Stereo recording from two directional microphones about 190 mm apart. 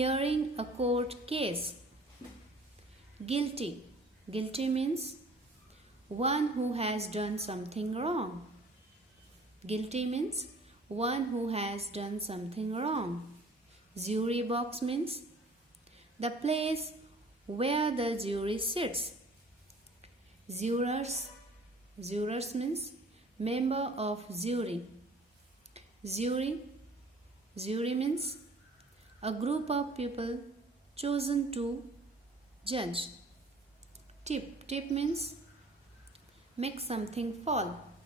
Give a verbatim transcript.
hearing a court case. Guilty. Guilty means one who has done something wrong. Guilty means one who has done something wrong. Jury box means the place where the jury sits. Jurors. Jurors means member of jury. Jury. Jury means a group of people chosen to judge. Tip. Tip means make something fall.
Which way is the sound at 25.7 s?
35° right (ahead or behind).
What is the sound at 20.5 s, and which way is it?
A woman's voice, 35° right (ahead or behind).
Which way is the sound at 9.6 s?
35° right (ahead or behind).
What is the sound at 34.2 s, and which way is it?
A woman's voice, 35° right (ahead or behind).